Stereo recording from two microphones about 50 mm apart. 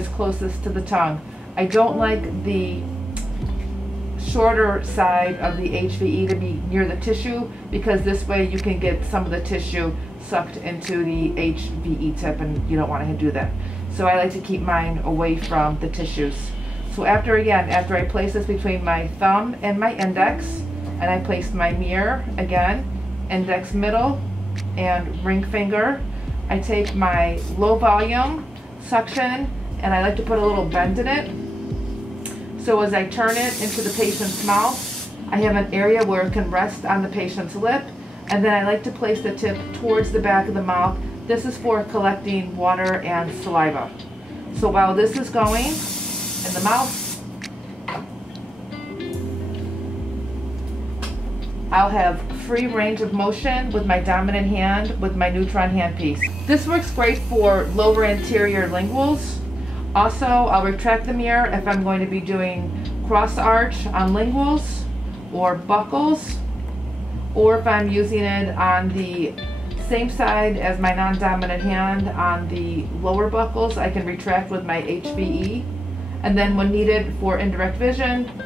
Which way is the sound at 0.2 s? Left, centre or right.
Right.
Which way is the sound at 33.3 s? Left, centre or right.
Centre.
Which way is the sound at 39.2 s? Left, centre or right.
Centre.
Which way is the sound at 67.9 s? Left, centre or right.
Centre.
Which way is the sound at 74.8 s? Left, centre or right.
Right.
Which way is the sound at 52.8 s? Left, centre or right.
Centre.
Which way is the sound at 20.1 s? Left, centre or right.
Right.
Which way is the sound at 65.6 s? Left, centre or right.
Centre.